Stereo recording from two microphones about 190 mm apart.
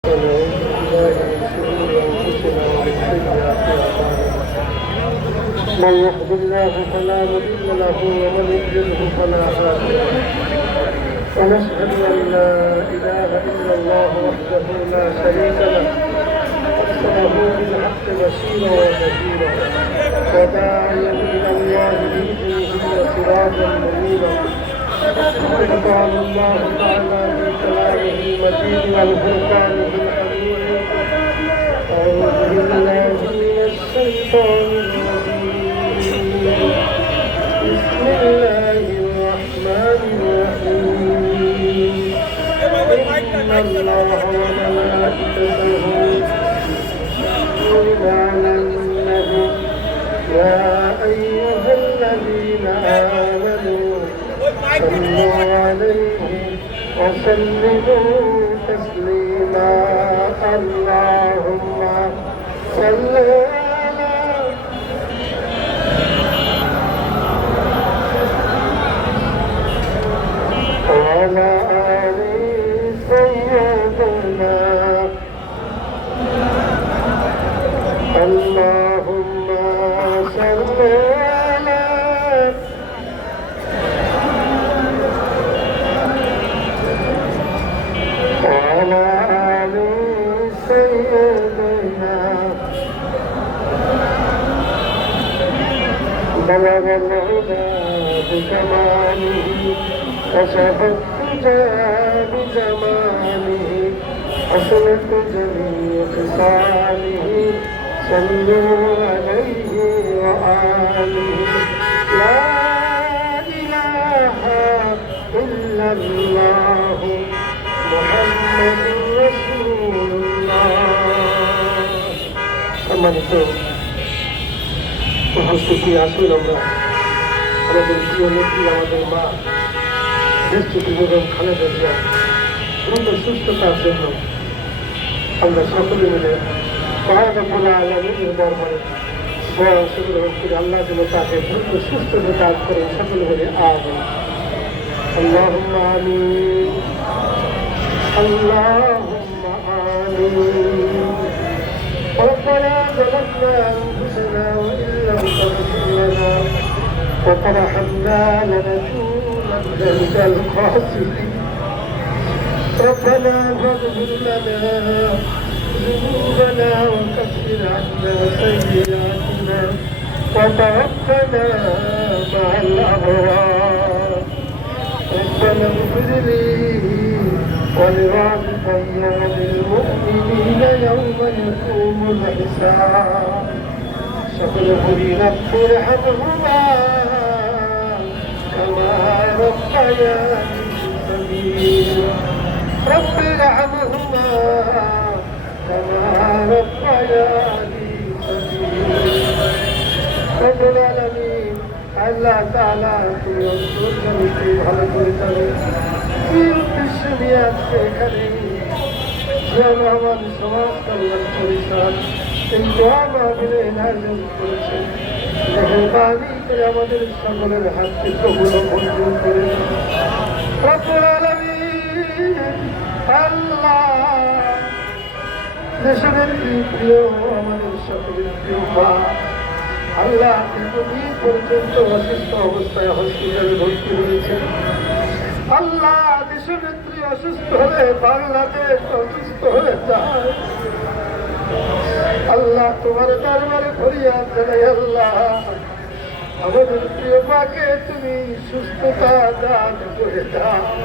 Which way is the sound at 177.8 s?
55° right (ahead or behind).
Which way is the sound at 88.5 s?
60° right (ahead or behind).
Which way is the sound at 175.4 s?
55° right (ahead or behind).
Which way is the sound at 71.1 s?
50° right (ahead or behind).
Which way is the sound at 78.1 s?
50° right (ahead or behind).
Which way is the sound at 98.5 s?
55° right (ahead or behind).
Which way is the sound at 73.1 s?
55° right (ahead or behind).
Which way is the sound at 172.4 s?
45° right (ahead or behind).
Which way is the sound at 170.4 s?
55° right (ahead or behind).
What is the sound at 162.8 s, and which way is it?
Speech, 60° right (ahead or behind).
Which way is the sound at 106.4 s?
50° right (ahead or behind).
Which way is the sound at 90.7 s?
60° right (ahead or behind).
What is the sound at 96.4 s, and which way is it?
Speech, 55° right (ahead or behind).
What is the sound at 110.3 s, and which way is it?
Music, 55° right (ahead or behind).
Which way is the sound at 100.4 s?
55° right (ahead or behind).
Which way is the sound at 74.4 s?
45° right (ahead or behind).